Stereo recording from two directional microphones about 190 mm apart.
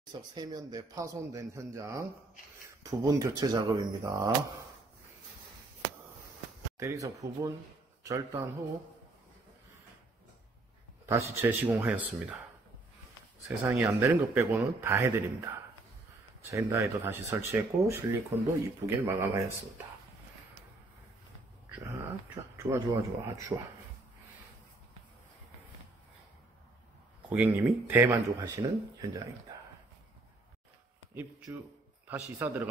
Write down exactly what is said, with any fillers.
세면대 파손된 현장 부분 교체 작업입니다. 대리석 부분 절단 후 다시 재시공하였습니다. 세상에 안 되는 것 빼고는 다 해드립니다. 젠다에도 다시 설치했고 실리콘도 이쁘게 마감하였습니다. 쫙, 쫙, 좋아, 좋아, 좋아, 좋아. 고객님이 대만족하시는 현장입니다. 입주 다시 이사 들어가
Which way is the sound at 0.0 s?
20° right (ahead or behind).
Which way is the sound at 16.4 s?
15° right (ahead or behind).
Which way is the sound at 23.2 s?
15° right (ahead or behind).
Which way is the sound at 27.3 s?
10° right (ahead or behind).